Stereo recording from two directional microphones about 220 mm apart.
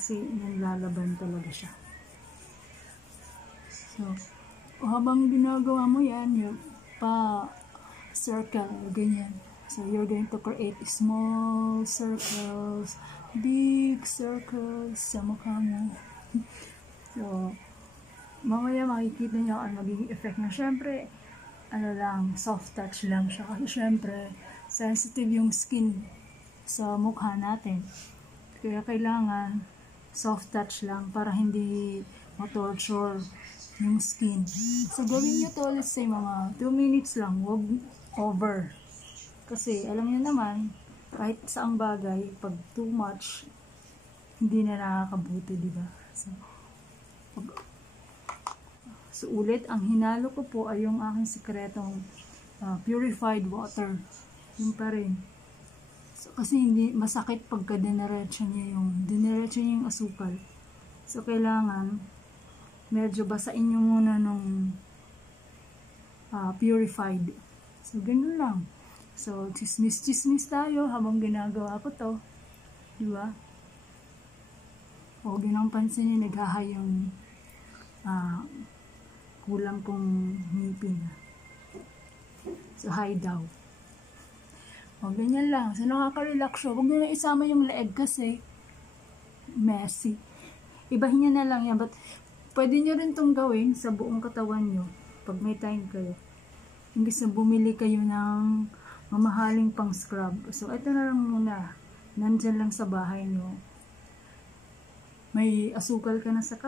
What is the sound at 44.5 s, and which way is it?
A woman's voice, 10° left (ahead or behind).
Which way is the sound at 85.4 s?
10° left (ahead or behind).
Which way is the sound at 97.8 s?
15° left (ahead or behind).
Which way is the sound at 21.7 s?
5° left (ahead or behind).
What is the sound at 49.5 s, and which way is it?
A woman's voice, 5° left (ahead or behind).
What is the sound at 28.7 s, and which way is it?
Speech, 10° left (ahead or behind).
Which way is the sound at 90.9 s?
15° left (ahead or behind).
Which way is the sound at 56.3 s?
15° left (ahead or behind).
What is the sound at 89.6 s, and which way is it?
Speech, 15° left (ahead or behind).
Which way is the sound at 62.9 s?
5° left (ahead or behind).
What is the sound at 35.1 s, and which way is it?
Speech, 15° left (ahead or behind).